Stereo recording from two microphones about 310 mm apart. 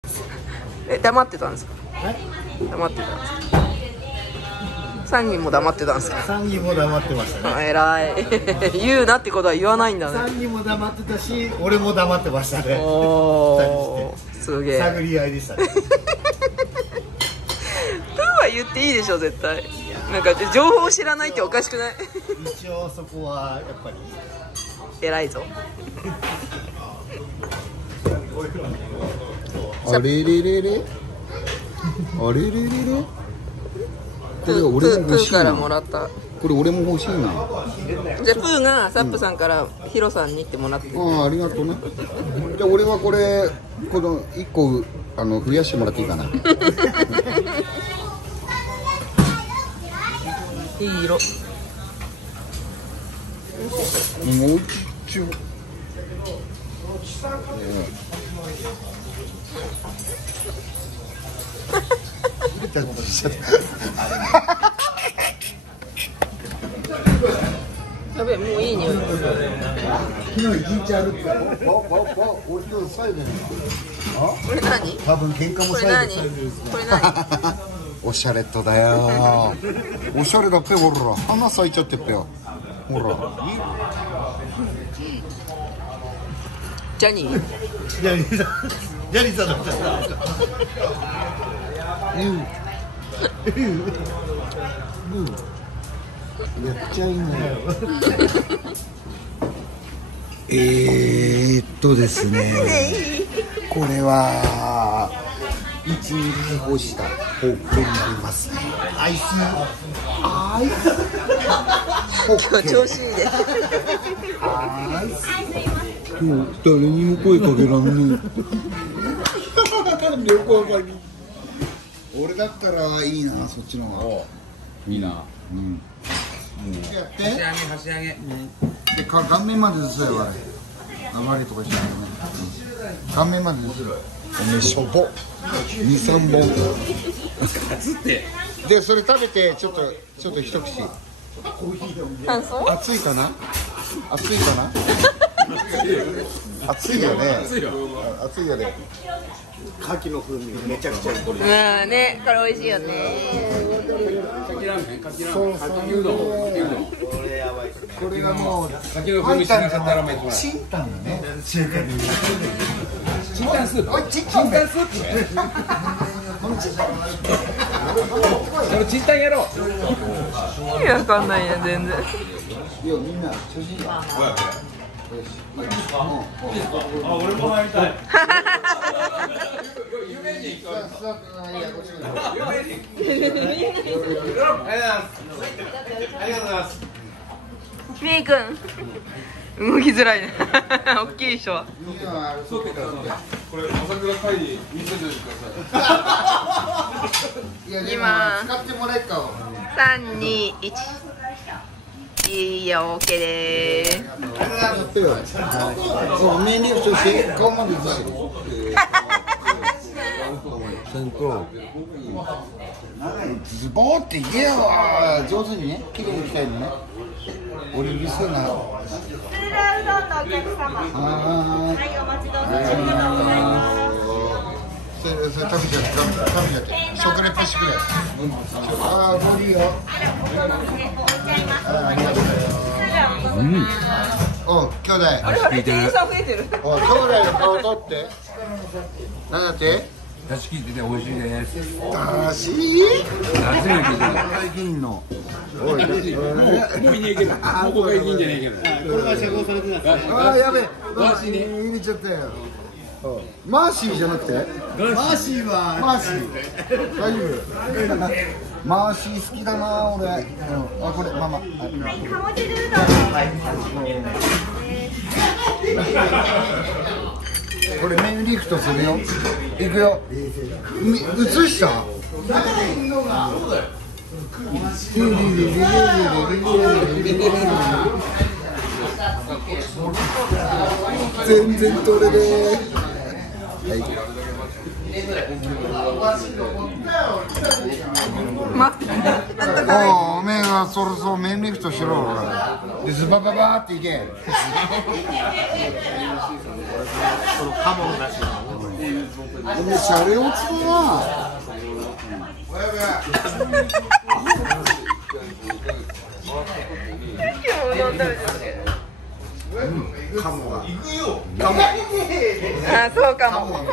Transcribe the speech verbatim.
え、黙ってたんですか？黙ってたんですか？さんにんも黙ってたんですか？さんにんも黙ってましたね。偉い言うなってことは言わないんだね。さんにんも黙ってたし、俺も黙ってましたね。おー、すげえ探り合いでしたね。プーは言っていいでしょ絶対。なんか情報を知らないっておかしくない？一応そこはやっぱり偉いぞ。あれれれれあれれれれこれ俺も欲しいな。プーからもらった。これ俺も欲しいな。じゃあプーがサップさんからヒロさんにってもらって。ああ、ありがとうね。じゃあ俺はこれこのいっこあの増やしてもらっていいかな。いい色。もうちょ。やべえ、もういい匂い。昨日一日歩ってた。これ何？多分喧嘩もサイド。これ何？おしゃれとだよ。おしゃれだっぺ、ほら。花咲いちゃってっぺよ。ほら。ジャニー？ジャニーさん。ジャニーさんだった。うん。うん。めっちゃいいね。えーっとですね。これは一日干したホッケになりますね。アイス。アイス。今日調子いいで。アイス。もう誰にも声かけらんねえ。よくわかり。俺だったらいいな、そっちの方がいいな。うん。やって。箸上げ箸上げ。でか顔面までですよ、あれ。暴れとかしないよね。顔面までですよ。おめえしょぼ。二三本。つって。でそれ食べてちょっとちょっと一口。感想？熱いかな？熱いかな？熱いよね。熱いよ。熱いよね。牡蠣の風味めちゃくちゃいい。うんね、これ美味しいよね。牡蠣ラーメン、牡蠣ラーメン、牡蠣うどん、牡蠣うどん。これやばいですね。これがもう牡蠣の風味しなかったらめっちゃ。チンタンだね。中華で。チンタンスープ。おいチンタンスープ。このチンタン。このチンタンやろう。意味わかんないや全然。いやみんな初心者。 あ、俺も入りたい。有名人行く。スタッフの有名人。有名人。ありがとうございます。ありがとうございます。みーくん。動きづらいね。大きい人は。これ朝倉海に見せてください。今使ってもらえるか。三二一。いいよ、OK でーす。ズボーって言えよ、上手にね、綺麗に着たいのね。降りるそうな。スーラーうどんのお客様。はい、お待ちどうさま。ありがとうございます。それ、それ食べちゃって、食べちゃって、食レポしてくれ。ああ、もういいよ。ありがとうございます。うん。お、兄弟。あれは店員さん増えてる。お、兄弟の顔取って。なんだって？出し切ってて美味しいです。出し？出し入れてる。最近の。おい、もうもういねえけど。もうこがいいんじゃねえけど。これが釈放されてた。ああ、やべえ。マーシーね。入れちゃったよ。マーシーじゃなくて？マーシーはマーシー。大丈夫？マーシー好きだな俺。あ、これママ。はい、ハモ汁うどん。これメインリフトするよ。行くよ。映した？全然取れねえ。おお、目がそろそろメインリフトしろ。で、ズバババっていけ。このカモの出し。でもシャレオツだな。カモが。カモ。あ、そうかも。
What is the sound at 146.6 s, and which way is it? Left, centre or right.
Speech, centre.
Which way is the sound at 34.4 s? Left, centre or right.
Centre.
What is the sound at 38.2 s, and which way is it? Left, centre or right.
Speech, centre.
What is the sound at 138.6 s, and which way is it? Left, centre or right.
A man's voice, right.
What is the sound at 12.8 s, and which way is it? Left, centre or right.
Speech, centre.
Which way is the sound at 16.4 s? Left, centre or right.
Centre.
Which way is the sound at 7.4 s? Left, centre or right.
Centre.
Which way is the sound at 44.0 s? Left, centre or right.
Centre.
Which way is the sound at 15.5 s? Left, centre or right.
Centre.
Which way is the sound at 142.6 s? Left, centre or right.
Centre.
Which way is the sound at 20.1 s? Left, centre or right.
Centre.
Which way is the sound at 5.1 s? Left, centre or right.
Centre.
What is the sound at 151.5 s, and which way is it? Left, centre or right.
Speech, left.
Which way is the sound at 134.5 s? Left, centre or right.
Centre.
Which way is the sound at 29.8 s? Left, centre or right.
Centre.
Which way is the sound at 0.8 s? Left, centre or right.
Centre.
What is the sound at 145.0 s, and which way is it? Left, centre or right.
Chuckle, centre.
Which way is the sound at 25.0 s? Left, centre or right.
Centre.